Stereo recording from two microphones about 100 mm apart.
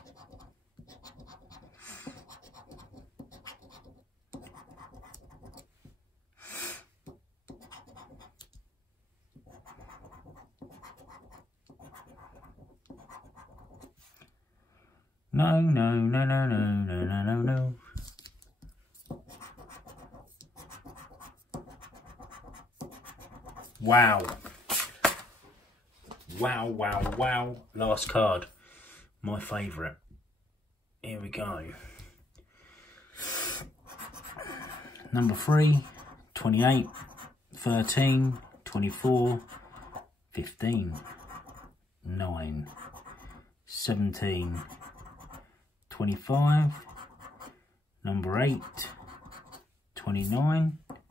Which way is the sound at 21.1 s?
55° right (ahead or behind).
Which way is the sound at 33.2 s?
40° left (ahead or behind).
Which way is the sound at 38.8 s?
15° left (ahead or behind).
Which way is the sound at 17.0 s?
25° left (ahead or behind).